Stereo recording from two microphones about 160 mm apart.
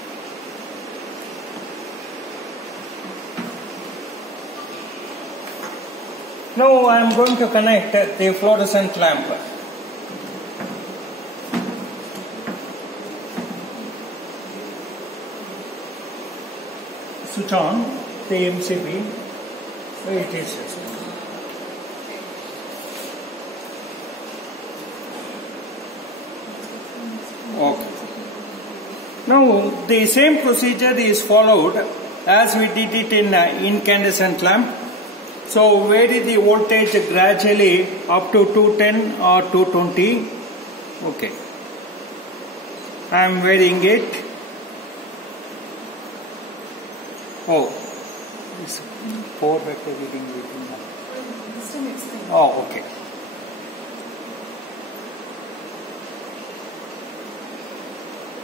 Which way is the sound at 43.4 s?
90° left.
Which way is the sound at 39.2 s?
80° left.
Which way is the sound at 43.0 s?
80° left.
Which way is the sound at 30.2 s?
85° left.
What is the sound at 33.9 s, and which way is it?
Speech, 90° left.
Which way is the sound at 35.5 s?
85° left.